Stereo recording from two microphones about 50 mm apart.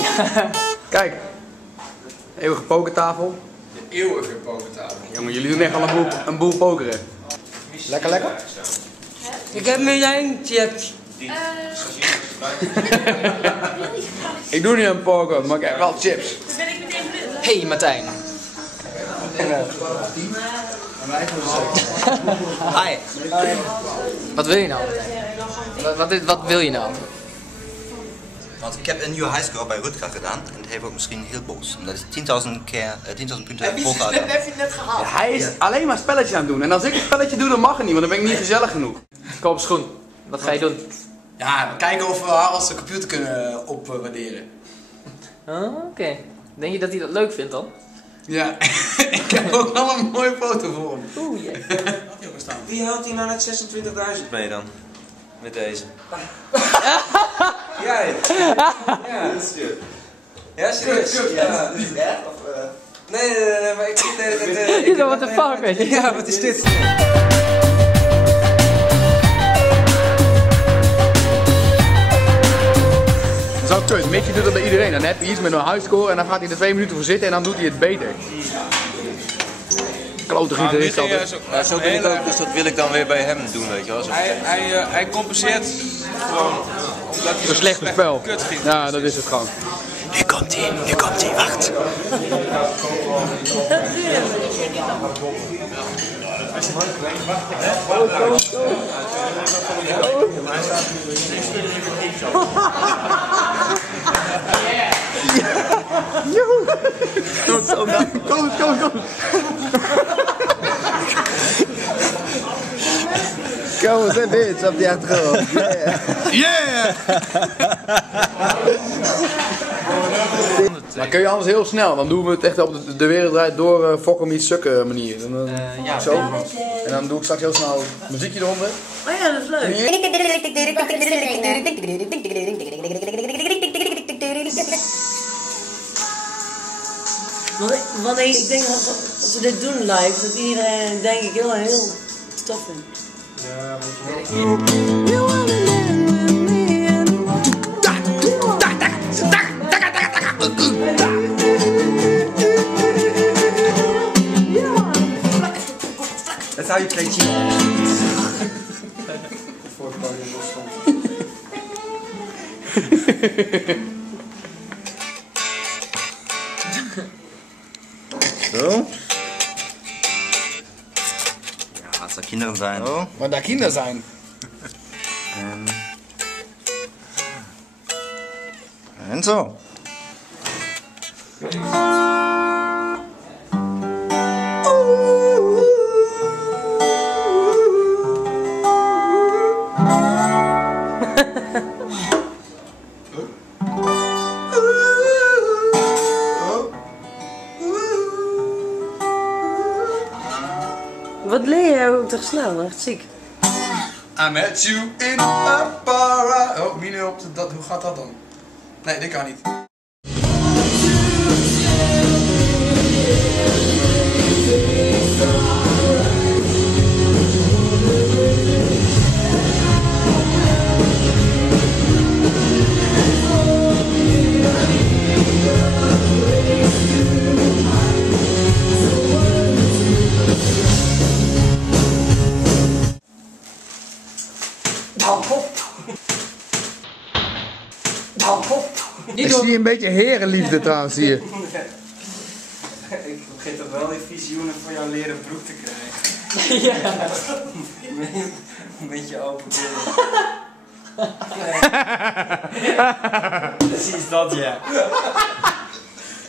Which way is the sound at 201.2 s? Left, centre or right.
Centre.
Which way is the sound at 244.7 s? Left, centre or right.
Centre.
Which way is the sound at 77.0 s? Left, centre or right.
Centre.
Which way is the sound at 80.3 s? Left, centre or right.
Centre.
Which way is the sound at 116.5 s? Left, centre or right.
Centre.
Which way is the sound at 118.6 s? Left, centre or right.
Right.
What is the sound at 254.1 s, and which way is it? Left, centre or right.
Speech, centre.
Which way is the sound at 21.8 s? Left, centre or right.
Right.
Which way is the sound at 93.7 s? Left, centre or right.
Right.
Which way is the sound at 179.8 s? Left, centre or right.
Centre.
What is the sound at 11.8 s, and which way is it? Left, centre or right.
Dog, centre.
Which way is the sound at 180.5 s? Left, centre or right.
Centre.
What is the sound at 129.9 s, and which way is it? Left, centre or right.
A woman's voice, left.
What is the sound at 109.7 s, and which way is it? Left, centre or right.
Speech, right.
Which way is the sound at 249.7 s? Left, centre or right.
Right.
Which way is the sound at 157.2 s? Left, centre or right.
Centre.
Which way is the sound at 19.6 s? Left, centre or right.
Left.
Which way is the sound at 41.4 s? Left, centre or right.
Centre.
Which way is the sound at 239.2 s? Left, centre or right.
Right.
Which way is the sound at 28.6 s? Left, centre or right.
Centre.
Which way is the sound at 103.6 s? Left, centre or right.
Right.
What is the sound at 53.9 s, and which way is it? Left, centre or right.
A man's voice, right.